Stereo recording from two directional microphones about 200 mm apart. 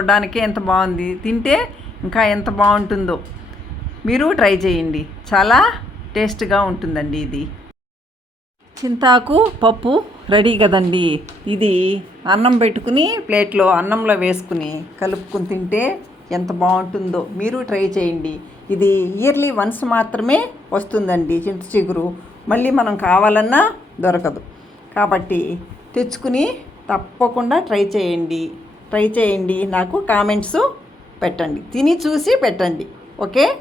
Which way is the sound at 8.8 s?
20° right (ahead or behind).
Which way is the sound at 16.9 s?
5° left (ahead or behind).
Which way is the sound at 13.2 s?
10° right (ahead or behind).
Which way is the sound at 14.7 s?
15° right (ahead or behind).